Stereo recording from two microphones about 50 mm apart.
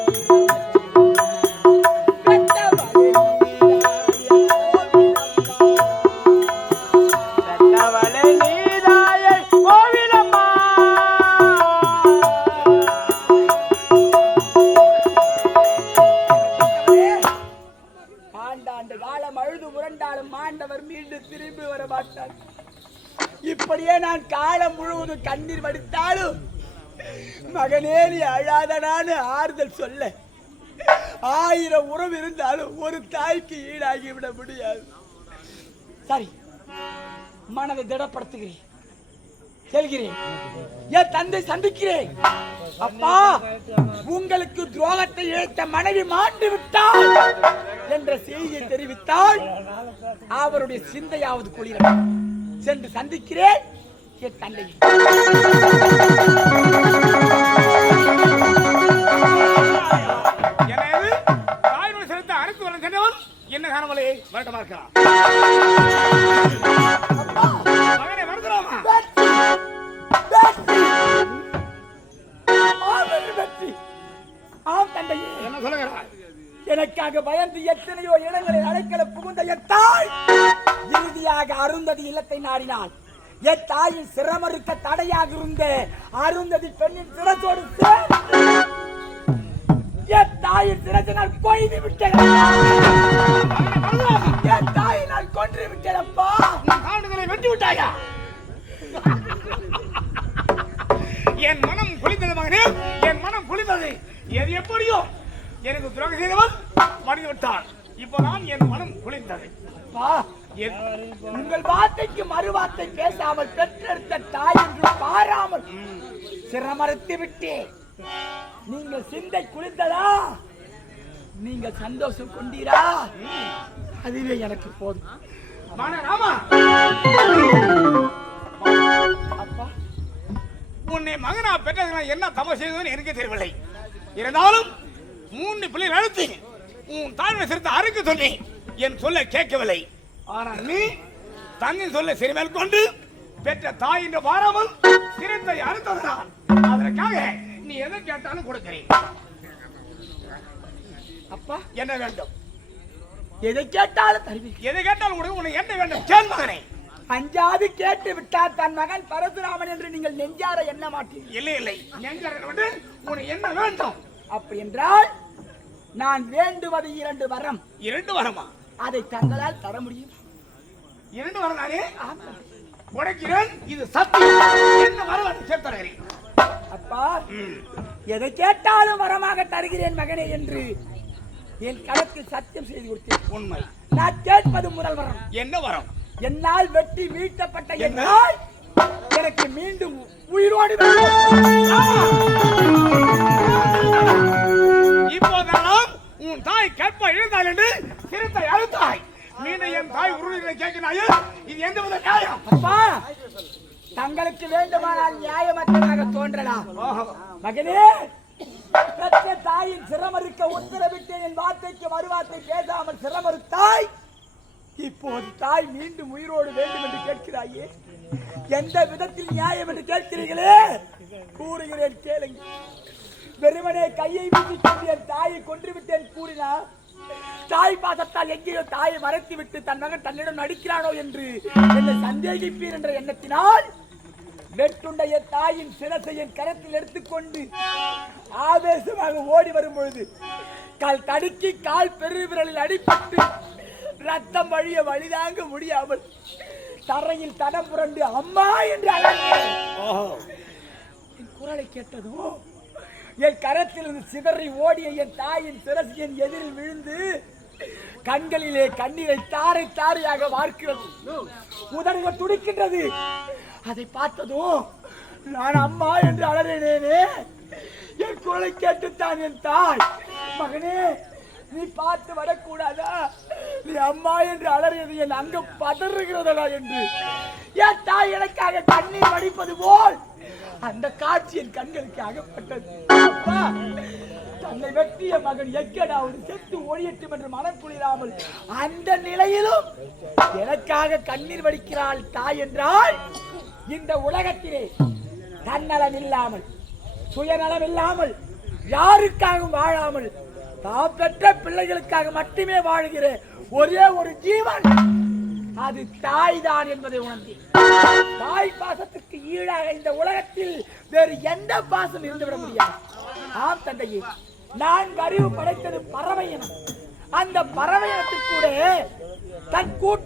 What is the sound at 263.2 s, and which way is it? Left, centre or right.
A man's voice, right.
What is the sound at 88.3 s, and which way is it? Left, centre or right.
Music, centre.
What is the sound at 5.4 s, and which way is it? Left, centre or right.
Music, left.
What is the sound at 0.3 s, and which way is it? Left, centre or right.
Music, left.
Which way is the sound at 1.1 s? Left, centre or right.
Left.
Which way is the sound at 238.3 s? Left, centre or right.
Right.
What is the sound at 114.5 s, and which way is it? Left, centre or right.
Music, right.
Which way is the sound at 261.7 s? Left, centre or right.
Right.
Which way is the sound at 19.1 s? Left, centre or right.
Right.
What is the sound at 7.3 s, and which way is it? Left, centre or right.
Music, left.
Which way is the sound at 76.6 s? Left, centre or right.
Right.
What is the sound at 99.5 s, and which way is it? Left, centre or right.
Snicker, left.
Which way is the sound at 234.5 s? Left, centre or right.
Right.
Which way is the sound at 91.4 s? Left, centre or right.
Right.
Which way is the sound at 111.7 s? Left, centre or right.
Right.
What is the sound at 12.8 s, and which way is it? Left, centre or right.
Music, left.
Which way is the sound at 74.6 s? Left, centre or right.
Right.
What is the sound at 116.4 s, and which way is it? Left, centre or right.
A man's voice, centre.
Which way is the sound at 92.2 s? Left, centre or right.
Centre.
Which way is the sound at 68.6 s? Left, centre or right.
Left.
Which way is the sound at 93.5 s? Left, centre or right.
Left.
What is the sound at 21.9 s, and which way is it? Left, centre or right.
Cricket, right.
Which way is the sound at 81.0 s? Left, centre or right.
Right.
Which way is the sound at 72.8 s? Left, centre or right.
Right.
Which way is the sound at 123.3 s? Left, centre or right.
Centre.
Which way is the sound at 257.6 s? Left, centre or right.
Right.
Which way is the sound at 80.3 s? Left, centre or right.
Centre.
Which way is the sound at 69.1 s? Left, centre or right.
Centre.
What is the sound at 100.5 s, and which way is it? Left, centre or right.
Music, left.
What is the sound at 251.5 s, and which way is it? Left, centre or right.
A man's voice, right.